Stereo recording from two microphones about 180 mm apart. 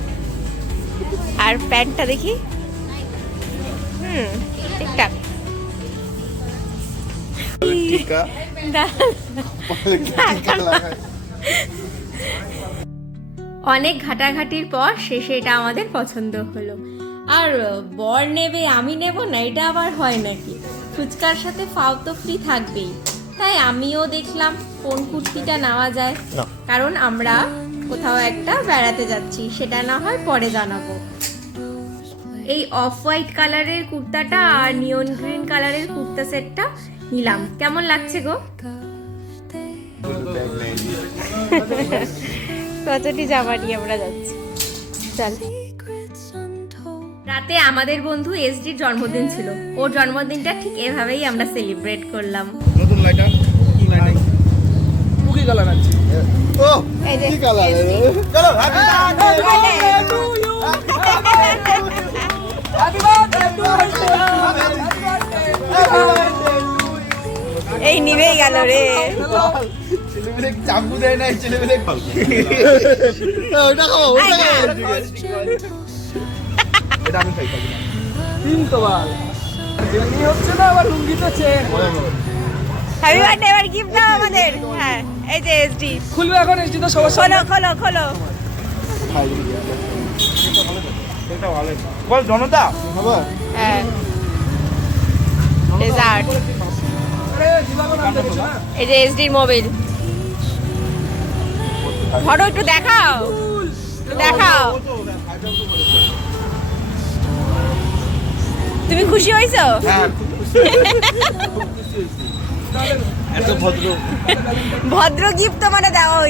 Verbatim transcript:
আর প্যান্টটা দেখি, হুম ঠিকঠাক। অনেক ঘাটাঘাটির পর শেষে এটা আমাদের পছন্দ হলো। আর বর নেবে আমি নেব না, এটা আবার হয় নাকি? ফুচকার সাথে ফাও তো ফ্রি থাকবেই, তাই আমিও দেখলাম কোন কুর্তিটা নেওয়া যায়, কারণ আমরা কোথাও একটা বেড়াতে যাচ্ছি, সেটা না হয় পরে জানাবো। এই অফ হোয়াইট কালারের কুর্তাটা আর নিয়ন গ্রিন কালারের কুর্তা সেটটা নিলাম। কেমন লাগছে গো? কতটি জামা নিয়ে আমরা যাচ্ছি। চল। রাতে আমাদের বন্ধু এসডির জন্মদিন ছিল, ওর জন্মদিনটা ঠিক এভাবেই আমরা সেলিব্রেট করলাম। নতুন লাইটার কি লাইটার কি কালার আছে? ও কি কালার? চলো happy birthday to you, happy birthday to you. এই নিভেই গেল রে, ছেলেমেলে চামু দেয় না, ছেলেমেলে ওটা খাও, ওটা খাও, এটা আমি খাই খাই তিন তো বার এমনি হচ্ছে না, আবার লুঙ্গিতে চেন। হ্যাপি বার্থডে, এবার গিফট দাও আমাদের। হ্যাঁ এই যে এসডি খুলবে এখন, এসডি তো সবার খোলো খোলো খোলো। এটা ভালো বল জনতা বাবা। হ্যাঁ ডেজার্ট, আরে জিবাগো নাম দেখছ না, এই যে এসডি মোবাইল। ধরো একটু দেখাও, দেখাও। তুমি খুশি হইছো? হ্যাঁ খুব খুশি হইছি। এত ভদ্র ভদ্র গিফট তো মানে দেওয়া হইছে।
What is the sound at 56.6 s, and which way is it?
Speech, 25° left (ahead or behind).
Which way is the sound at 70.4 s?
15° left (ahead or behind).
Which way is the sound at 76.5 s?
5° left (ahead or behind).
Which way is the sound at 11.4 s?
Centre (ahead or behind).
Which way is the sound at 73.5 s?
30° left (ahead or behind).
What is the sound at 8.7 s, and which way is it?
Speech, 10° left (ahead or behind).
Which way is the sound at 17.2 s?
30° right (ahead or behind).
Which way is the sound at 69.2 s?
20° left (ahead or behind).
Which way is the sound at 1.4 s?
5° left (ahead or behind).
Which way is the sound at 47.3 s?
5° right (ahead or behind).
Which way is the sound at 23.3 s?
25° right (ahead or behind).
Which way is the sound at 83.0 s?
10° left (ahead or behind).